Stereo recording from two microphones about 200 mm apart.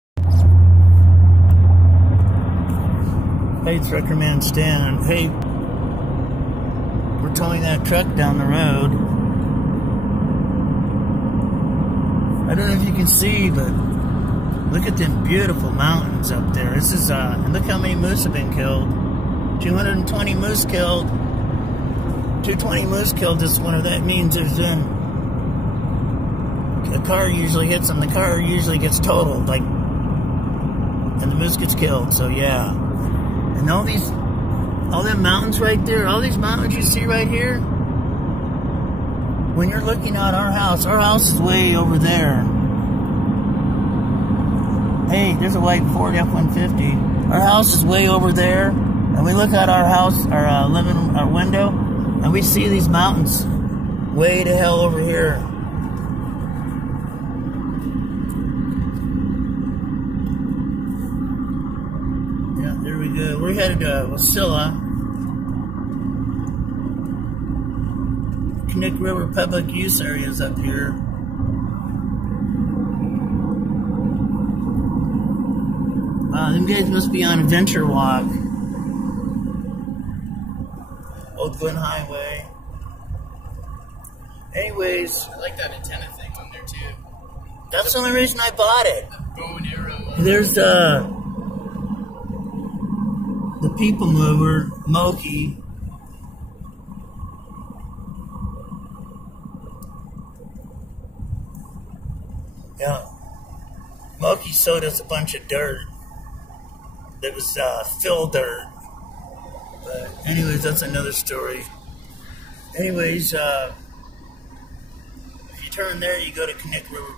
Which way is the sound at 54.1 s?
25° right (ahead or behind).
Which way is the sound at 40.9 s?
25° right (ahead or behind).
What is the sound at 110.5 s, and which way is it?
Speech, centre (ahead or behind).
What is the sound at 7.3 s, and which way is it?
Speech, 25° right (ahead or behind).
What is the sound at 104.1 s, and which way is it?
Speech, centre (ahead or behind).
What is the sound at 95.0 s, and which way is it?
Speech, 15° right (ahead or behind).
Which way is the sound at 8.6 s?
10° right (ahead or behind).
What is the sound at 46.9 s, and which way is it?
Speech, 15° right (ahead or behind).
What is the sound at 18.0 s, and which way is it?
Speech, centre (ahead or behind).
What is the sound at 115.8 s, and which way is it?
Speech, 15° right (ahead or behind).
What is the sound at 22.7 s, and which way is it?
Speech, 15° right (ahead or behind).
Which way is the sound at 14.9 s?
15° right (ahead or behind).